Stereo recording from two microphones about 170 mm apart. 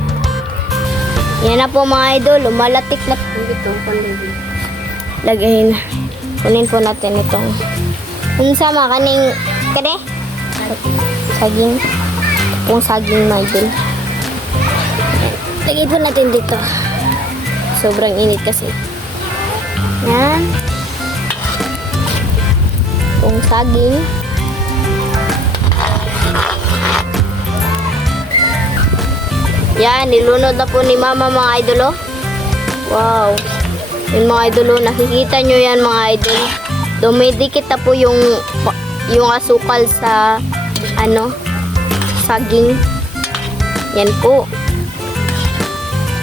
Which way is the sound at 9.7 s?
10° right (ahead or behind).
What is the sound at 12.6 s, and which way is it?
Speech, 15° right (ahead or behind).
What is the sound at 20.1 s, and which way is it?
Speech, 15° right (ahead or behind).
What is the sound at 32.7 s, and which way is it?
Music, centre (ahead or behind).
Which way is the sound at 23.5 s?
20° right (ahead or behind).